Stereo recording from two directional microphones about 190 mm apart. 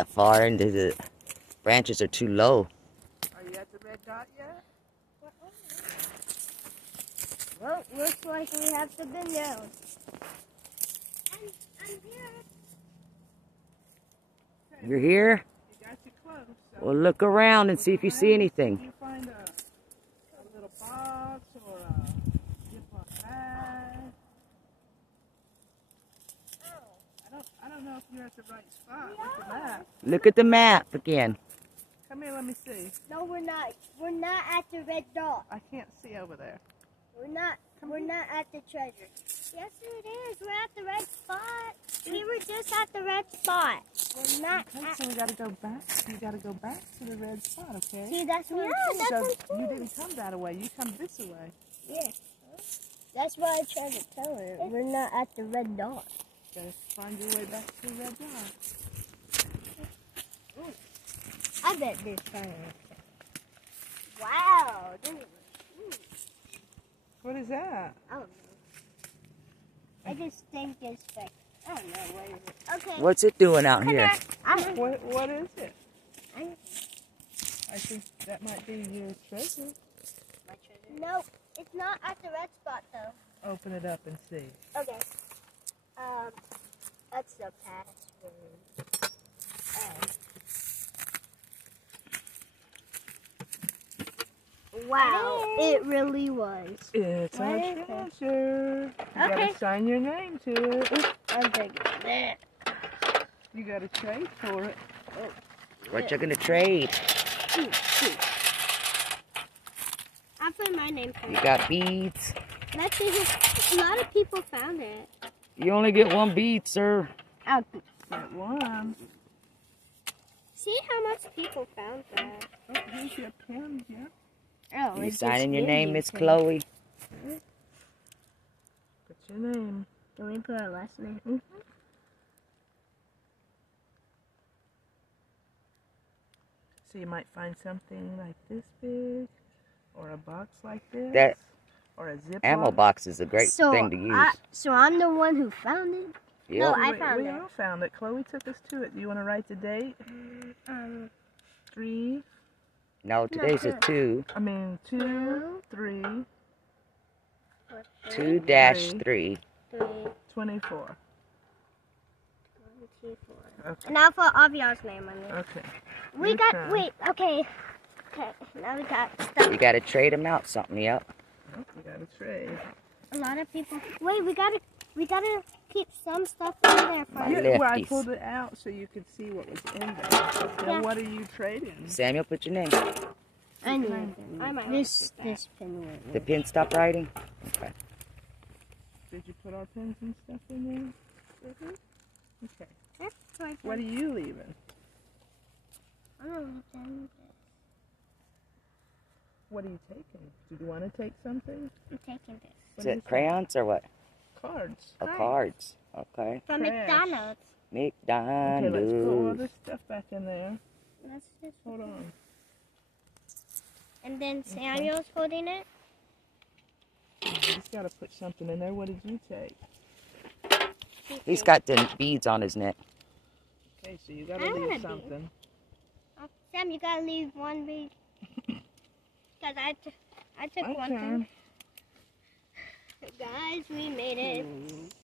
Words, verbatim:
that far, and the branches are too low. Are you at the red dot yet? Well, looks like we have to bend down. I'm, I'm here. You're here? You got you close. So well, look around and see if you see anything. Can you find a, a little box or a Ziploc bag? I don't, I don't know if you're at the right spot with the map. Look at the map again. Come here, let me see. No, we're not. We're not at the red dot. I can't see over there. We're not. Come we're here. not at the treasure. Yes, it is. We're at the red spot. We were just at the red spot. We're not. Okay, at so we gotta go back. You gotta go back to the red spot, okay? See, that's what yeah, I'm that's so you didn't come that way. You come this way. Yeah. That's why I tried to tell her. We're not at the red dot. You gotta find your way back to the red dot. Ooh. I bet this time. Wow. This is What is that? I don't know. I just think it's fake. I don't know what it is. Okay. What's it doing out here? What, what is it? I think that might be your treasure. My treasure? No, it's not at the red spot though. Open it up and see. Okay. Um, that's the password. Um, Wow, it really was. It's our treasure. You okay. gotta sign your name to it. I'm taking it. You gotta trade for it. Oh. What you gonna trade? Ooh, ooh. I'll put my name for it. You got beads. Let's see who, a lot of people found it. You only get one bead, sir. I'll get one. See how much people found that. Oh, here's your pen here. Oh, you signing your name, Miss Chloe. Put your name. Can we put our last name? Mm-hmm. So you might find something like this big, or a box like this, that or a zip ammo box. box is a great so thing to use. I, so I'm the one who found it. Yep. No, I found we, it. We all found it. Chloe took us to it. Do you want to write the date? Um, three. No, today's a two. I mean, two, three. Two dash three. Three. Twenty-four. Twenty-four. Okay. And I'll put Aviar's name on it. Okay. We Your got, turn. wait, okay. Okay, now we got stuff. We got to trade them out something, yep. Oh, we got to trade. A lot of people. Wait, we got to, we got to keep some stuff in there for us. Yeah, well, I pulled it out so you could see what was in there. Yeah. Now, what are you trading? Samuel, put your name. I know. I might this, this pin went. The pin stopped writing? Okay. Did you put our pins and stuff in there? Mm-hmm. Okay. That's what are you leaving? I don't know. What are you taking? Do you want to take something? I'm taking this. What is it crayons or what? Cards. Oh, cards. Okay. From Trash. McDonald's. McDonald's. Okay, let's put all this stuff back in there. Let's just hold on. And then Samuel's okay. holding it. You just got to put something in there. What did you take? He's got the beads on his neck. Okay, so you got to leave something. Oh, Sam, you got to leave one bead. Because I, t I took okay. one thing. Guys, we made it.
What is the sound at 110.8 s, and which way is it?
Speech, 20° left (ahead or behind).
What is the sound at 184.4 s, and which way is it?
Speech, 20° left (ahead or behind).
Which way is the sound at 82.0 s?
5° left (ahead or behind).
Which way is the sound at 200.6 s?
20° left (ahead or behind).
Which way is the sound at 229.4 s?
5° left (ahead or behind).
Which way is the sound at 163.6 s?
15° left (ahead or behind).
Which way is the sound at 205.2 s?
5° left (ahead or behind).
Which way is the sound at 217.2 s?
Centre (ahead or behind).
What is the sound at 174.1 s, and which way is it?
Speech, 15° left (ahead or behind).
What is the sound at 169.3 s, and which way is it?
Speech, 25° left (ahead or behind).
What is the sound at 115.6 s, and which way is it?
Speech, 10° left (ahead or behind).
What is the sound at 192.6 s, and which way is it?
Speech, 15° left (ahead or behind).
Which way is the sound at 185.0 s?
35° left (ahead or behind).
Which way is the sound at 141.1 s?
10° left (ahead or behind).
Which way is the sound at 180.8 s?
Centre (ahead or behind).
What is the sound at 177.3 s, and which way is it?
Speech, 5° left (ahead or behind).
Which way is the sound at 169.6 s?
10° left (ahead or behind).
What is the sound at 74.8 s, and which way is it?
Speech, 35° left (ahead or behind).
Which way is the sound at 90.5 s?
60° right (ahead or behind).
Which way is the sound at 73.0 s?
15° right (ahead or behind).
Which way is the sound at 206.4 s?
35° left (ahead or behind).